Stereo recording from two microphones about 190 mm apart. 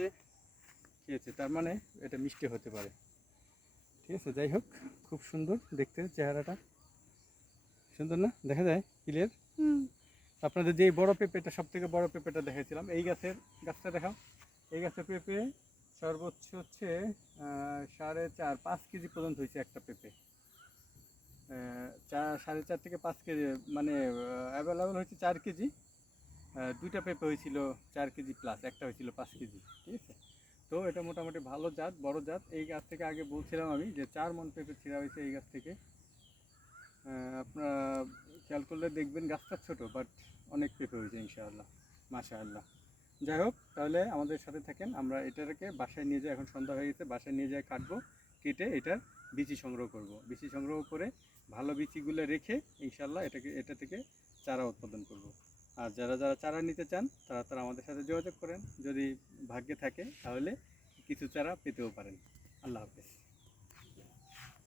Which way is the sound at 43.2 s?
10° right (ahead or behind).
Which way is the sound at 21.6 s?
5° right (ahead or behind).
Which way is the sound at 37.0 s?
5° right (ahead or behind).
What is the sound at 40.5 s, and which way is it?
Speech, 25° right (ahead or behind).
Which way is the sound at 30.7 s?
Centre (ahead or behind).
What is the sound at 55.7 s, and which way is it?
Speech, centre (ahead or behind).